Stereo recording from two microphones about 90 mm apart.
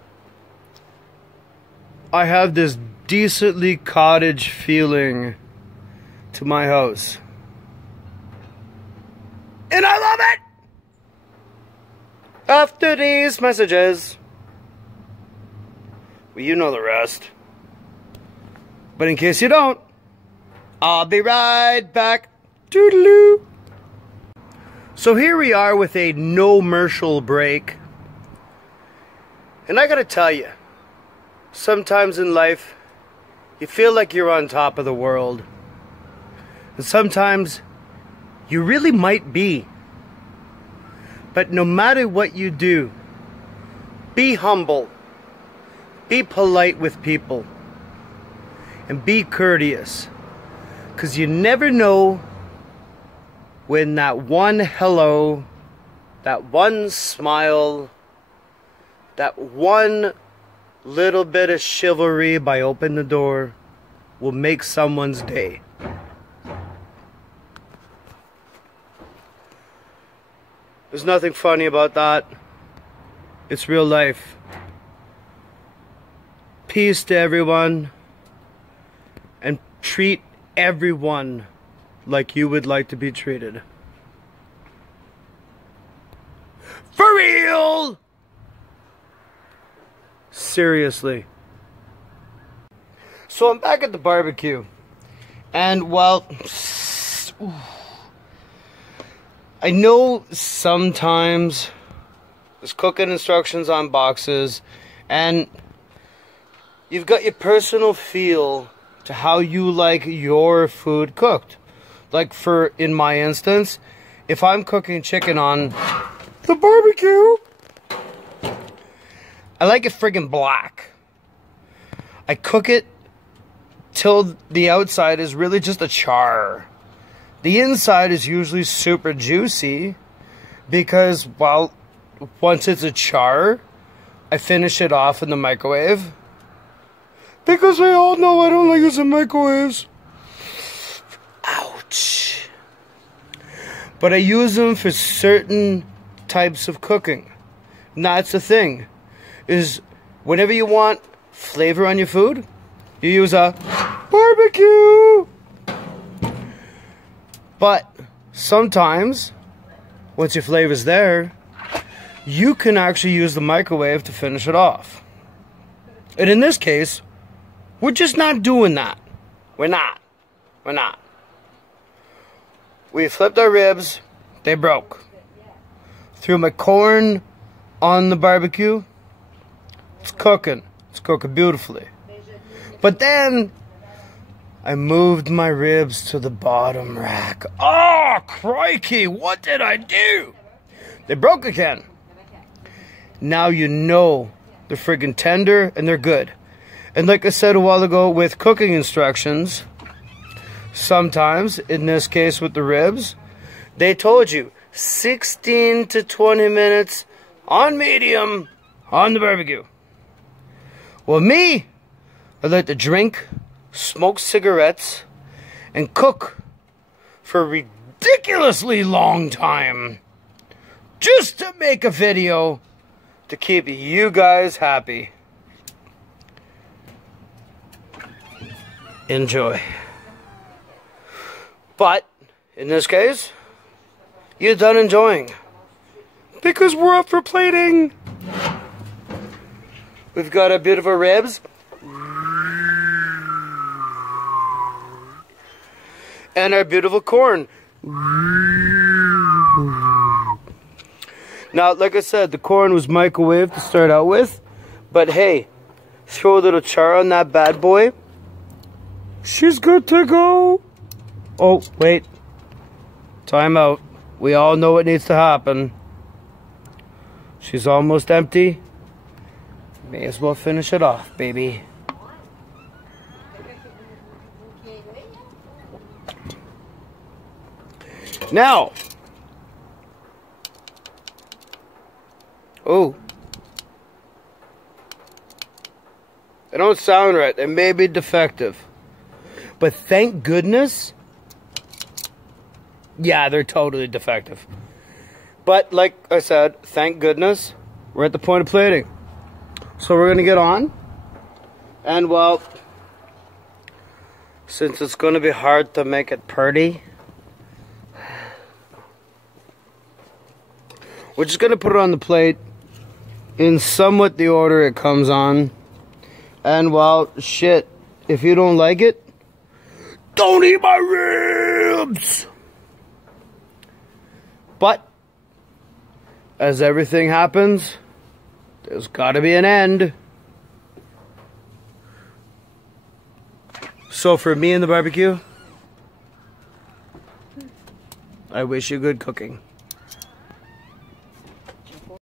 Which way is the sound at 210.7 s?
25° right (ahead or behind).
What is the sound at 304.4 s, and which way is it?
Speech, 20° right (ahead or behind).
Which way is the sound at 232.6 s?
15° right (ahead or behind).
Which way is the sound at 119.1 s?
15° right (ahead or behind).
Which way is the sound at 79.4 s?
10° right (ahead or behind).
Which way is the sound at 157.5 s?
25° right (ahead or behind).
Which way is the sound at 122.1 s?
15° right (ahead or behind).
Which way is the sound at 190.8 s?
35° right (ahead or behind).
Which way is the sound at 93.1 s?
25° right (ahead or behind).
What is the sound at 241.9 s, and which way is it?
Grunt, 15° right (ahead or behind).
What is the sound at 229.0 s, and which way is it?
Speech, 20° right (ahead or behind).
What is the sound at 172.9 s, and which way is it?
Speech, 30° right (ahead or behind).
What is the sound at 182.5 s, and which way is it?
Speech, 35° right (ahead or behind).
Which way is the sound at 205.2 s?
25° right (ahead or behind).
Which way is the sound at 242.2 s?
25° right (ahead or behind).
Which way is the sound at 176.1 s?
30° right (ahead or behind).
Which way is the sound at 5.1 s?
20° right (ahead or behind).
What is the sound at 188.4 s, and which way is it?
Speech, 25° right (ahead or behind).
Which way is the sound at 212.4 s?
20° right (ahead or behind).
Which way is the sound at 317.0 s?
10° left (ahead or behind).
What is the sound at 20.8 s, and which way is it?
A man's voice, 20° right (ahead or behind).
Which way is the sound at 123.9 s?
20° right (ahead or behind).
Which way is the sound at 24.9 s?
Centre (ahead or behind).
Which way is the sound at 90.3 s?
10° right (ahead or behind).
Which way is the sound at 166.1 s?
25° right (ahead or behind).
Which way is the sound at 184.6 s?
30° right (ahead or behind).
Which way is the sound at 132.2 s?
25° right (ahead or behind).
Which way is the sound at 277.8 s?
5° right (ahead or behind).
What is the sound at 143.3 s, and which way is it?
Speech, 30° right (ahead or behind).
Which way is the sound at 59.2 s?
Centre (ahead or behind).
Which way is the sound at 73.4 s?
Centre (ahead or behind).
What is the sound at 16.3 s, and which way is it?
A man's voice, 20° right (ahead or behind).